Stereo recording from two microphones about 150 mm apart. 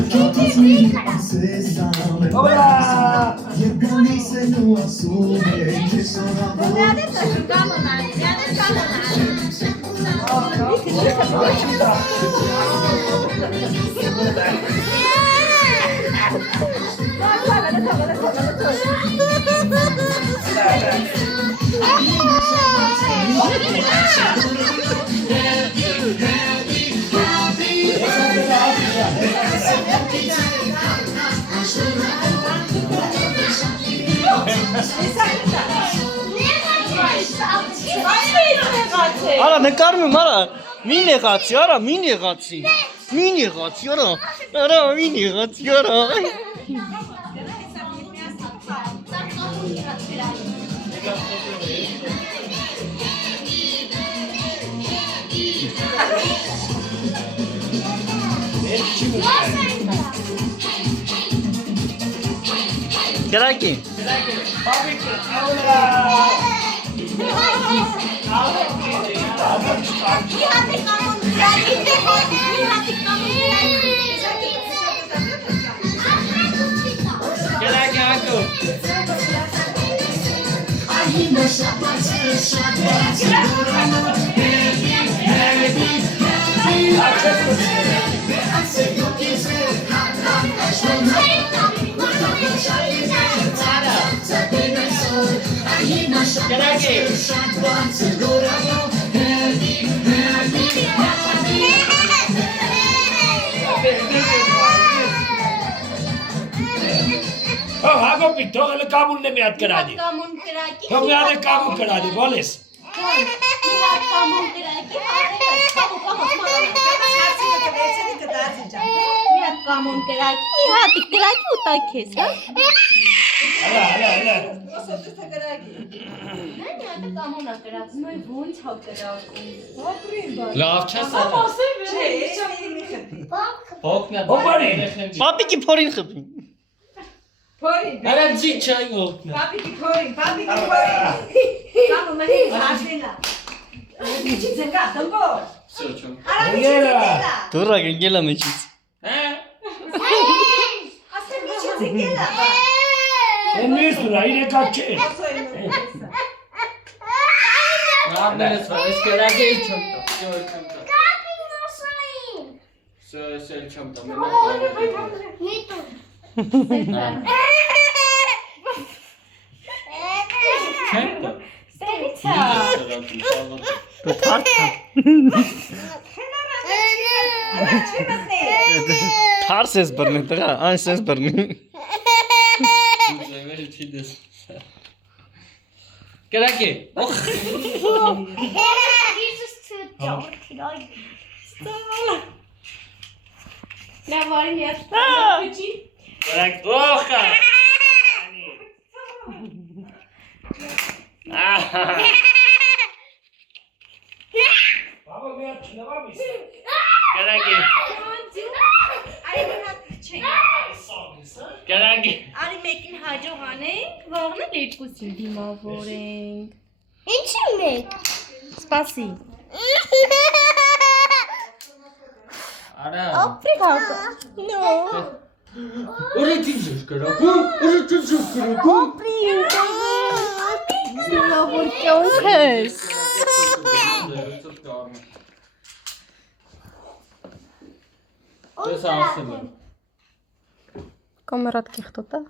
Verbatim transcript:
Hola! 알아, 내 까르면 말아. 미니 같이 알아, 미니 같이. 미니 같이 알아. 알아, 미니 같이 알아. Geraki. Oh, hago pito, le kamun ne me at kara di. Kamun kara ki. To me ade kamun kara di, boles. Kamun kara ki. Kamu kamu kamun kara ki. Ni hati kara ki uta khesa. Ala ala ala. Oso to kara ki. Nani ade kamun na kara. Noi bun chau kara ko. Bakrin ba. Lav chasa. Amase be. Chini khati. Bak. Bak na. Obarin. Papi ki porin khati. Porin. Ara ji chai oldu. Papi ki porin, papi ki porin. Kamu mani hasena. Niçin sen kattın bu? Söylüyorum. Ara niçin sen? Dur la gel ama niçin? He? Asıl niçin sen gel la? Ben ne istiyorum? Yine kaççı. Ne yapıyorsun? Eskere gel çanta. Söyle çanta. Kapıyı nasıl? Söyle söyle çanta. Ne tu? Çanta. Sevita. Tarta. Tar ses barne taga, an ses barne. Geraki. Jesus tut. Ne var ya? Küçü. Gerak oha. Ah. Baba gel, ne var mı? Geraki. Ay bana çay. Geraki. Ari mekin hajo hane, var ne late ko sidi ma boring. İnçin mi? Spasi. Ara. Afrika. No. Oraya çizmiş Geraki. Oraya çizmiş Geraki. Afrika. No, porque é um pés. Камератки кто-то?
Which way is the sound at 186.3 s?
70° left (ahead or behind).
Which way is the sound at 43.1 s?
15° left (ahead or behind).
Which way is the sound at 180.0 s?
20° left (ahead or behind).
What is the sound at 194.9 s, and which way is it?
A woman's voice, 5° right (ahead or behind).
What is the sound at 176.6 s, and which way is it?
Baby cry, 25° left (ahead or behind).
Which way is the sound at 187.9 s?
5° left (ahead or behind).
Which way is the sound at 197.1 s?
10° left (ahead or behind).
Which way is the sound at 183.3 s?
90° left.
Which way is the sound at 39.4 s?
10° left (ahead or behind).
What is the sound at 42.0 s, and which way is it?
Speech, 5° left (ahead or behind).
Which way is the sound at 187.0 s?
90° left.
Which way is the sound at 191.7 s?
45° right (ahead or behind).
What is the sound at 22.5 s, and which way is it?
Music, 10° left (ahead or behind).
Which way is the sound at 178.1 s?
15° left (ahead or behind).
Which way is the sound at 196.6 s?
20° left (ahead or behind).